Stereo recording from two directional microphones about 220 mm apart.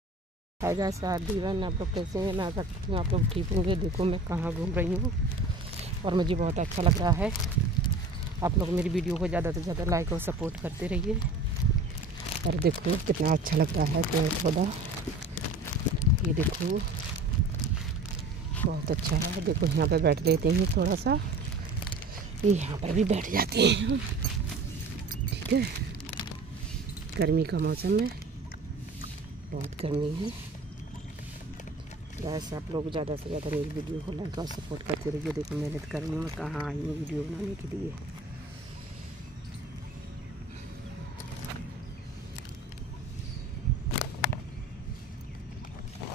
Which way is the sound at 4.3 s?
10° right (ahead or behind).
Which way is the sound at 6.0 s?
20° right (ahead or behind).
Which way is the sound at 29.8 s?
30° right (ahead or behind).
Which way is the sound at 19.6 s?
45° right (ahead or behind).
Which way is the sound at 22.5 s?
30° right (ahead or behind).